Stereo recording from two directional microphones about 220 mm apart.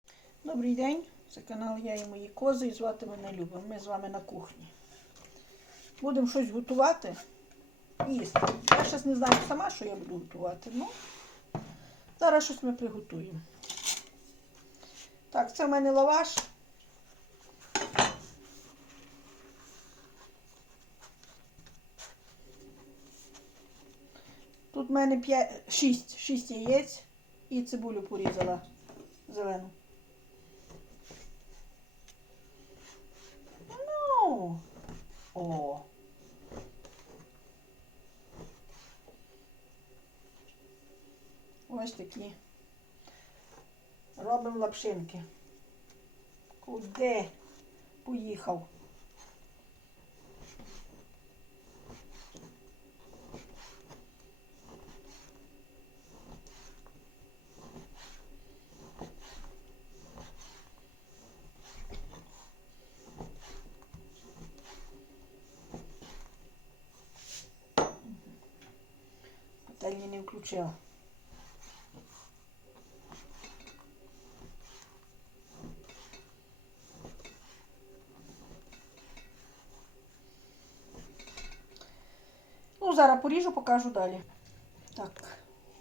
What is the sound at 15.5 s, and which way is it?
Speech, 15° right (ahead or behind).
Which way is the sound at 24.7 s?
15° right (ahead or behind).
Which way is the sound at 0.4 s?
Centre (ahead or behind).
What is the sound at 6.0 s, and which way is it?
Speech, 15° right (ahead or behind).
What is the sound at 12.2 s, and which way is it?
Speech, 15° right (ahead or behind).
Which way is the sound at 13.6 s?
30° left (ahead or behind).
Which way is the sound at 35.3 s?
10° right (ahead or behind).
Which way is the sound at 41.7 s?
15° right (ahead or behind).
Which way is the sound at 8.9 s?
10° right (ahead or behind).